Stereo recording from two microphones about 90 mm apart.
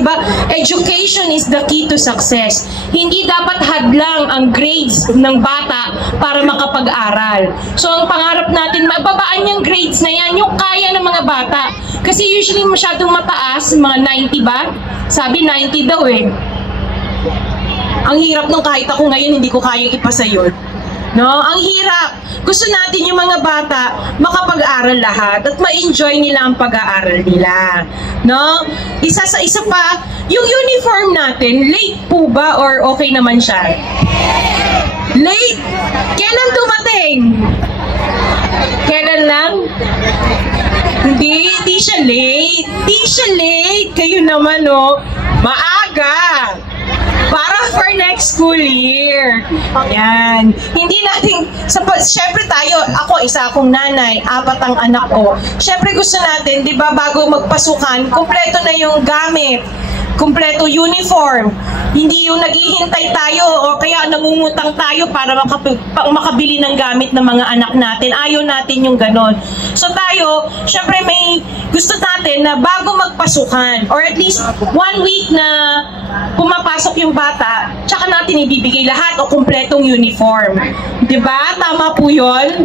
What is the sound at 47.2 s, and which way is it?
A woman's voice, 45° left (ahead or behind).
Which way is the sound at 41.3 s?
50° left (ahead or behind).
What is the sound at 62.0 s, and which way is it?
A woman's voice, 35° left (ahead or behind).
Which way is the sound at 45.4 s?
45° left (ahead or behind).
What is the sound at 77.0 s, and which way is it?
A woman's voice, 45° left (ahead or behind).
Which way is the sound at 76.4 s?
55° left (ahead or behind).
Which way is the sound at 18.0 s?
45° left (ahead or behind).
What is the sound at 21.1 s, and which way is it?
A woman's voice, 40° left (ahead or behind).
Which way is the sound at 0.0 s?
40° left (ahead or behind).